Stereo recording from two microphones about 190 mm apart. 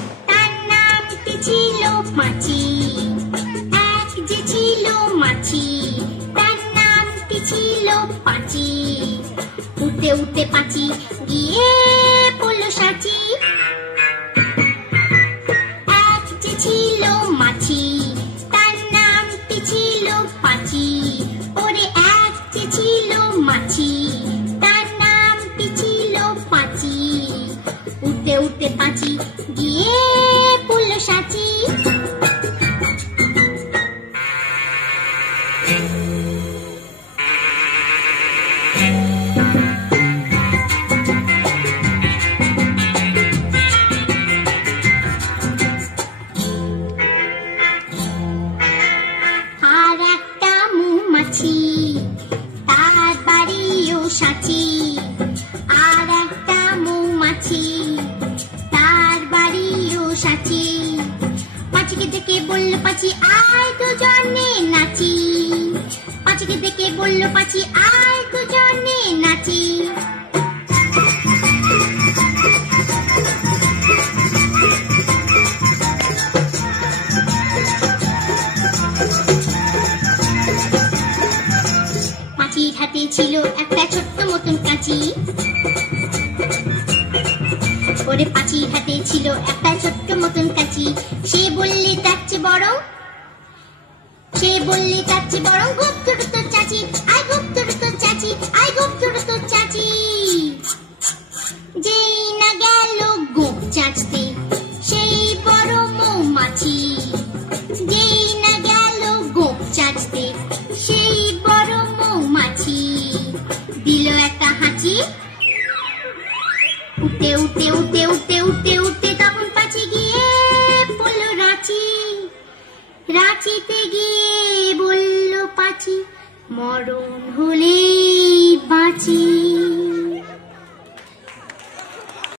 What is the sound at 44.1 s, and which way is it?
Music, 25° left (ahead or behind).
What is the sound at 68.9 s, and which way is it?
Child singing, 25° left (ahead or behind).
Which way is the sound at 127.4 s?
25° left (ahead or behind).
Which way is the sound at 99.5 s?
30° left (ahead or behind).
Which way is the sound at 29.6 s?
25° left (ahead or behind).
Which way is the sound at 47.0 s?
25° left (ahead or behind).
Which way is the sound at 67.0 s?
25° left (ahead or behind).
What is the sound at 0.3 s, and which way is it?
Music, 30° left (ahead or behind).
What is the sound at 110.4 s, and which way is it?
Music, 25° left (ahead or behind).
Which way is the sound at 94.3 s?
30° left (ahead or behind).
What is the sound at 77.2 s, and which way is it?
Music, 30° left (ahead or behind).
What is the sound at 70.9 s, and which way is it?
Music, 25° left (ahead or behind).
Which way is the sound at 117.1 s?
25° left (ahead or behind).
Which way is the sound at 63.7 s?
25° left (ahead or behind).